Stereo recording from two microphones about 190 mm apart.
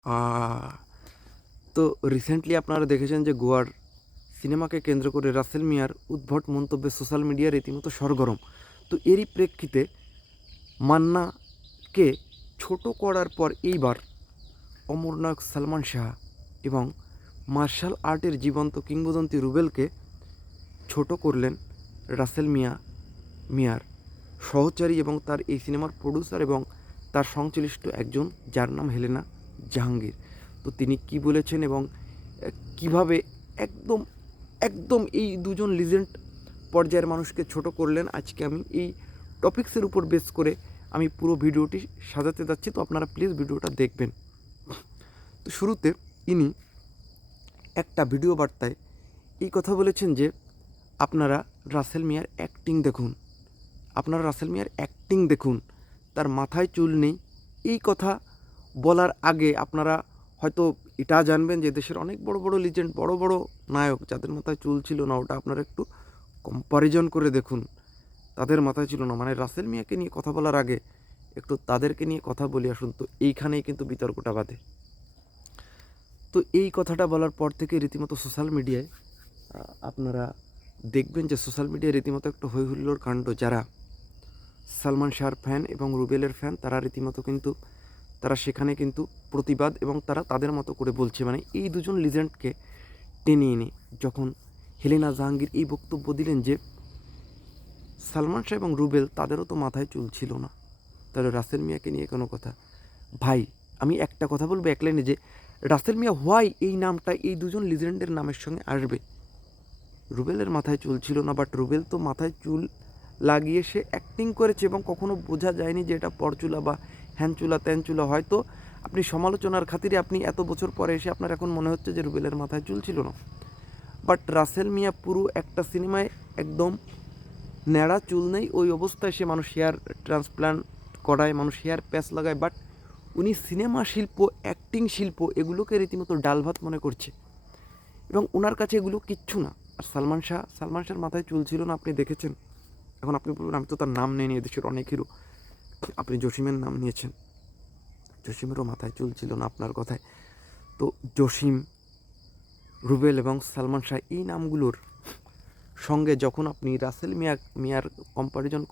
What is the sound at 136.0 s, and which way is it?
Speech, 10° left (ahead or behind).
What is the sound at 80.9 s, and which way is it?
Speech, centre (ahead or behind).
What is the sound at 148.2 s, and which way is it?
Speech, 15° left (ahead or behind).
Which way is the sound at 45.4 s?
Centre (ahead or behind).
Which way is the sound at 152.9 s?
10° left (ahead or behind).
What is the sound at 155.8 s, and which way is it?
Speech, centre (ahead or behind).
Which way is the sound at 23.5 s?
10° left (ahead or behind).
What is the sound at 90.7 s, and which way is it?
Speech, 10° left (ahead or behind).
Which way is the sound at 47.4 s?
15° left (ahead or behind).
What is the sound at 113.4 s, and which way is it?
Speech, 10° left (ahead or behind).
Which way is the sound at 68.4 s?
10° left (ahead or behind).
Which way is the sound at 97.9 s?
5° left (ahead or behind).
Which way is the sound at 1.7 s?
5° left (ahead or behind).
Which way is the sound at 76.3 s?
10° left (ahead or behind).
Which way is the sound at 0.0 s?
5° left (ahead or behind).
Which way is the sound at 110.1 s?
5° left (ahead or behind).